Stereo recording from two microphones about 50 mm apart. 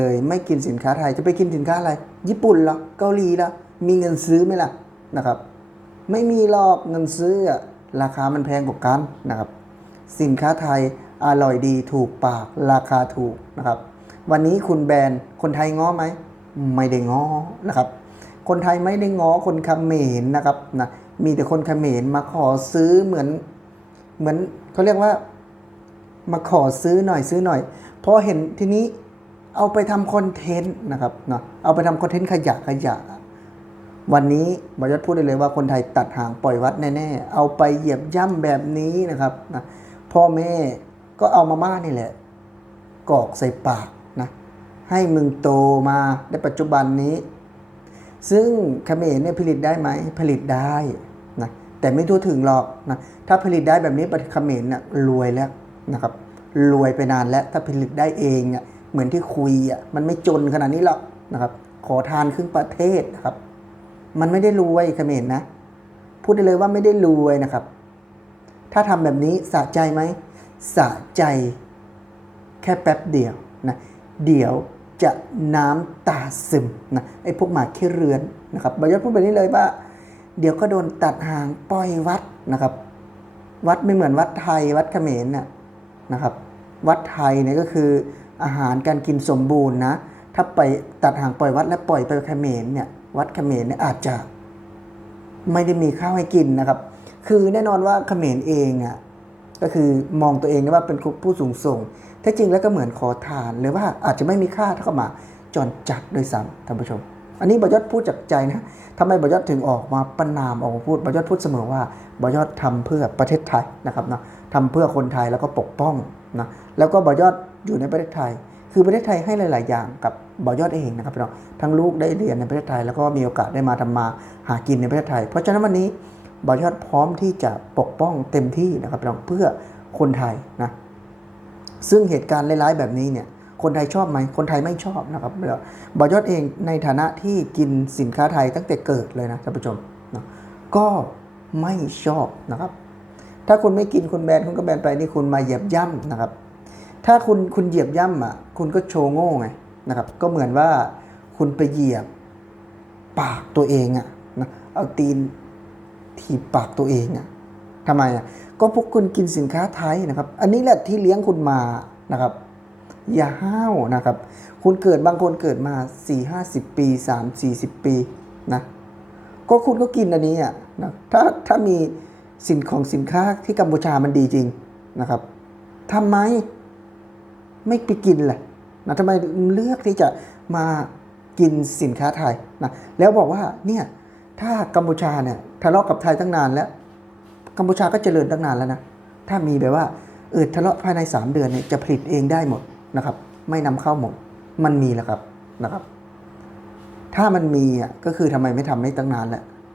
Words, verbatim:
เลยไม่กินสินค้าไทยจะไปกินสินค้าอะไรญี่ปุ่นเหรอเกาหลีเหรอมีเงินซื้อไหมล่ะนะครับไม่มีหรอกเงินซื้อราคามันแพงกว่ากันนะครับสินค้าไทยอร่อยดีถูกปากราคาถูกนะครับวันนี้คุณแบรนด์คนไทยง้อไหมไม่ได้ง้อนะครับคนไทยไม่ได้ง้อคนเขมรนะครับนะมีแต่คนเขมรมาขอซื้อเหมือนเหมือนเขาเรียกว่ามาขอซื้อหน่อยซื้อหน่อยพอเห็นทีนี้เอาไปทำคอนเทนต์นะครับเนาะเอาไปทำคอนเทนต์ขยะขยะวันนี้บอยศพูดได้เลยว่าคนไทยตัดหางปล่อยวัดแน่ๆเอาไปเหยียบย่ำแบบนี้นะครับนะพ่อแม่ก็เอามาม่านี่แหละกรอกใส่ปากนะให้มึงโตมาในปัจจุบันนี้ซึ่งเขมรเนี่ยผลิตได้ไหมผลิตได้นะแต่ไม่ทั่วถึงหรอกนะถ้าผลิตได้แบบนี้เขมรน่ะรวยแล้วนะครับรวยไปนานแล้วถ้าผลิตได้เองอ่ะเหมือนที่คุยอ่ะมันไม่จนขนาดนี้หรอกนะครับขอทานครึ่งประเทศนะครับมันไม่ได้รวยเขมรนะพูดได้เลยว่าไม่ได้รวยนะครับถ้าทำแบบนี้สะใจไหมสะใจแค่แป๊บเดียวนะเดี๋ยวจะน้ำตาซึมนะไอ้พวกหมาขี้เรือนนะครับบอยศพูดแบบนี้เลยว่าเดี๋ยวก็โดนตัดหางปล่อยวัดนะครับวัดไม่เหมือนวัดไทยวัดเขมรน่ะนะครับวัดไทยเนี่ยก็คืออาหารการกินสมบูรณ์นะถ้าไปตัดหางปล่อยวัดและปล่อยไปเขมรเนี่ยวัดเขมรเนี่ยอาจจะไม่ได้มีข้าวให้กินนะครับคือแน่นอนว่าเขมรเองอ่ะก็คือมองตัวเองว่าเป็นผู้สูงส่งแท้จริงแล้วก็เหมือนขอทานหรือว่าอาจจะไม่มีค่าเท่ากับหมาจรจัดโดยซ้ำท่านผู้ชมอันนี้บอยศพูดจากใจนะทำไมบอยศถึงออกมาประนามออกมาพูดบอยศพูดเสมอว่าบอยศทำเพื่อประเทศไทยนะครับเนาะทำเพื่อคนไทยแล้วก็ปกป้องนะแล้วก็บอยศอยู่ในประเทศไทยคือประเทศไทยให้หลายๆอย่างกับบอยศเองนะครับพี่น้องทั้งลูกได้เรียนในประเทศไทยแล้วก็มีโอกาสได้มาทำมาหากินในประเทศไทยเพราะฉะนั้นวันนี้บอยศพร้อมที่จะปกป้องเต็มที่นะครับพี่น้องเพื่อคนไทยนะซึ่งเหตุการณ์ร้ายๆแบบนี้เนี่ยคนไทยชอบไหมคนไทยไม่ชอบนะครับบอยศเองในฐานะที่กินสินค้าไทยตั้งแต่เกิดเลยนะท่านผู้ชมนะก็ไม่ชอบนะครับถ้าคุณไม่กินคุณแบนคุณก็แบนไปนี่คุณมาเหยียบย่ำนะครับถ้าคุณคุณเหยียบย่ำอ่ะคุณก็โชว์โง่ไงนะครับก็เหมือนว่าคุณไปเหยียบปากตัวเองอ่ะนะเอาตีนถีบปากตัวเองอ่ะทำไมอ่ะก็พวกคุณกินสินค้าไทยนะครับอันนี้แหละที่เลี้ยงคุณมานะครับอย่าห้าวนะครับคุณเกิดบางคนเกิดมาสี่ห้าสิบปีสามสี่สิบปีนะก็คุณก็กินอันนี้อ่ะนะถ้าถ้ามีสินของสินค้าที่กัมพูชามันดีจริงนะครับทำไมไม่ไปกินแหละนะทำไมเลือกที่จะมากินสินค้าไทยนะแล้วบอกว่าเนี่ยถ้ากัมพูชาเนี่ยทะเลาะกับไทยตั้งนานแล้วกัมพูชาก็เจริญตั้งนานแล้วนะถ้ามีแบบว่าเออทะเลาะภายในสามเดือนเนี่ยจะผลิตเองได้หมดนะครับไม่นำเข้าหมดมันมีแล้วครับนะครับถ้ามันมีอ่ะก็คือทำไมไม่ทำได้ตั้งนานแล้ว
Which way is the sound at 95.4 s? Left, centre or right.
Right.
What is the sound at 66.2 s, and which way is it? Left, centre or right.
Speech, right.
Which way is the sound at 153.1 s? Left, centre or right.
Right.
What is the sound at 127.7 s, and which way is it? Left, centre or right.
Speech, right.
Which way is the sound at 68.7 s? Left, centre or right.
Right.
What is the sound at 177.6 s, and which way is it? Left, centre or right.
Speech, right.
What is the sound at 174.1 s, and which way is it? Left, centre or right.
A woman's voice, right.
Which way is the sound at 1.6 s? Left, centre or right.
Right.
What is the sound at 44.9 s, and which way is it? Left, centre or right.
Speech, right.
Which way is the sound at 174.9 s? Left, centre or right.
Right.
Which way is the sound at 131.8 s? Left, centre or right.
Right.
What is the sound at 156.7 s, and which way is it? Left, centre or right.
Speech, right.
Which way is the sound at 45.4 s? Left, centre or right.
Right.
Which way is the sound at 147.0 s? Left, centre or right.
Right.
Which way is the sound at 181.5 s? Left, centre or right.
Right.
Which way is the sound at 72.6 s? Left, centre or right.
Right.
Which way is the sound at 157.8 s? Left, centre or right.
Right.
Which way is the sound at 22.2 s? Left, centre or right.
Right.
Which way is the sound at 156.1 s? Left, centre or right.
Right.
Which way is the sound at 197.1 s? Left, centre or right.
Right.